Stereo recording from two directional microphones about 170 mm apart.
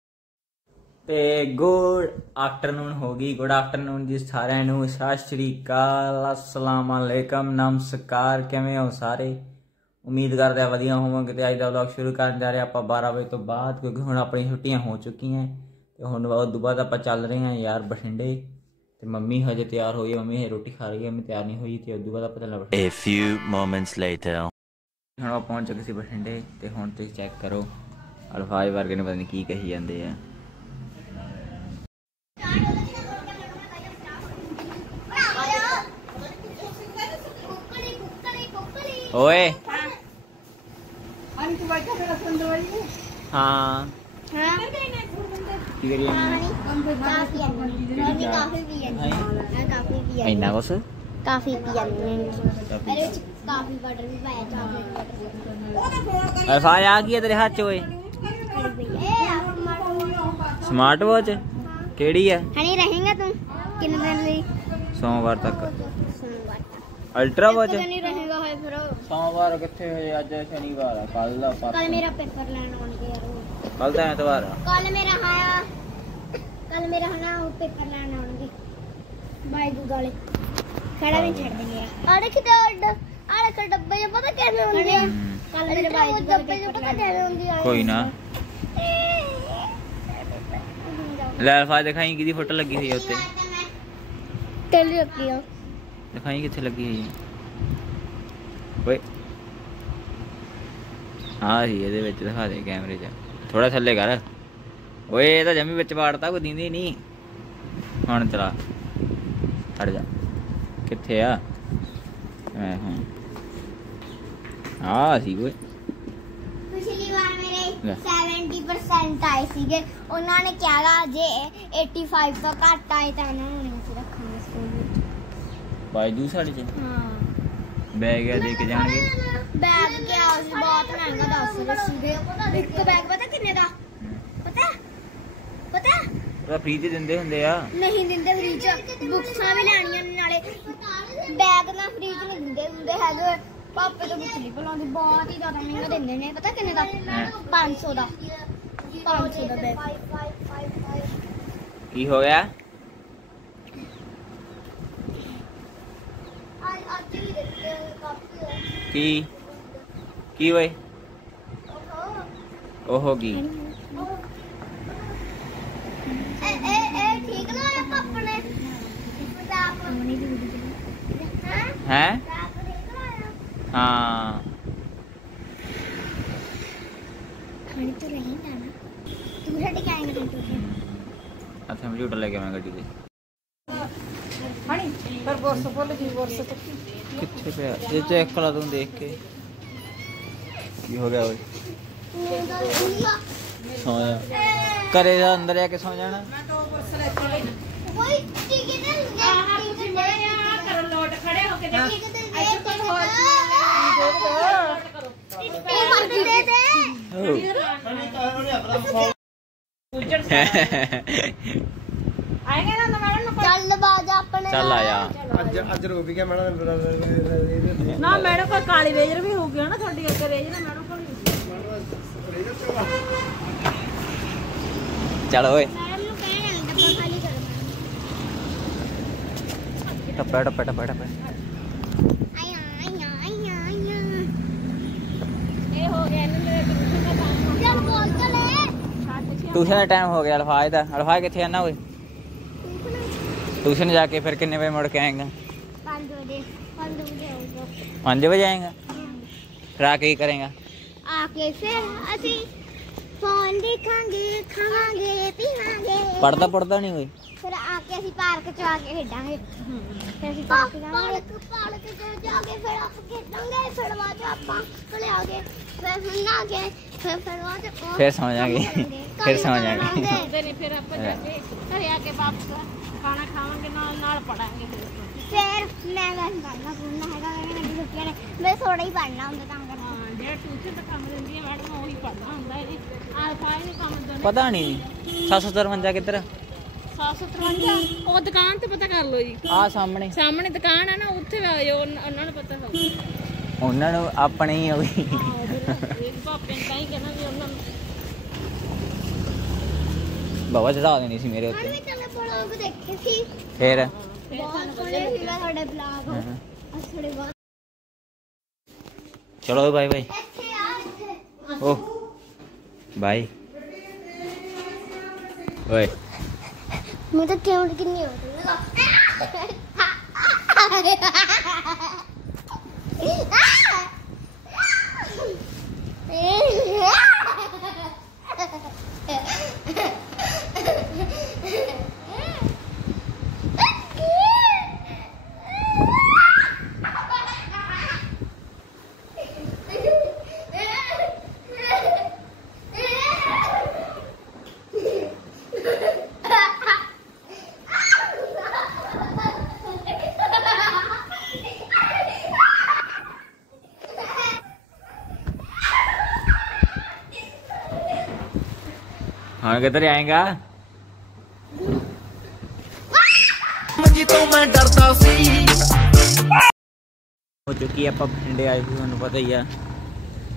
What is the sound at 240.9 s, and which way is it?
Speech, 5° left (ahead or behind).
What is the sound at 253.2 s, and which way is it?
A child's voice, 25° left (ahead or behind).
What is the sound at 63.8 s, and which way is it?
A child's voice, 55° right (ahead or behind).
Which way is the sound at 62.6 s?
45° right (ahead or behind).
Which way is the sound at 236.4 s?
85° left.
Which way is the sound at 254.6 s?
55° left (ahead or behind).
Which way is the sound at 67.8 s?
40° right (ahead or behind).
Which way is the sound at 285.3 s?
Centre (ahead or behind).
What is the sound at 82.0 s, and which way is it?
A child's voice, 70° left (ahead or behind).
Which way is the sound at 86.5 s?
65° left (ahead or behind).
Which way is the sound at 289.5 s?
35° right (ahead or behind).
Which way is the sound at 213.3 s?
35° left (ahead or behind).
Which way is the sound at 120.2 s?
20° left (ahead or behind).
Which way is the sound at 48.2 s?
35° left (ahead or behind).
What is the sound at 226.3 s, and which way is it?
Vehicle, 45° left (ahead or behind).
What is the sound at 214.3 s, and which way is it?
A woman's voice, 20° left (ahead or behind).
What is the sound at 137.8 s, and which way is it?
A woman's voice, 90° left.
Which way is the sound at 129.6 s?
75° left (ahead or behind).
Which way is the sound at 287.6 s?
55° left (ahead or behind).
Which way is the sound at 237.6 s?
35° left (ahead or behind).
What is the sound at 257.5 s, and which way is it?
A child's voice, 10° left (ahead or behind).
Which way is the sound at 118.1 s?
40° right (ahead or behind).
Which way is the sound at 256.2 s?
35° left (ahead or behind).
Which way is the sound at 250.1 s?
5° right (ahead or behind).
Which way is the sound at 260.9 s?
40° left (ahead or behind).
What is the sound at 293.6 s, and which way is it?
Speech, 10° left (ahead or behind).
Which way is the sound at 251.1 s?
25° left (ahead or behind).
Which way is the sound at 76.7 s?
25° left (ahead or behind).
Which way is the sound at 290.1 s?
90° left.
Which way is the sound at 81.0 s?
40° right (ahead or behind).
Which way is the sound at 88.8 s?
25° right (ahead or behind).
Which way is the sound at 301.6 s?
60° left (ahead or behind).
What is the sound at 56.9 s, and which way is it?
A woman's voice, centre (ahead or behind).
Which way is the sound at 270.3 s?
50° left (ahead or behind).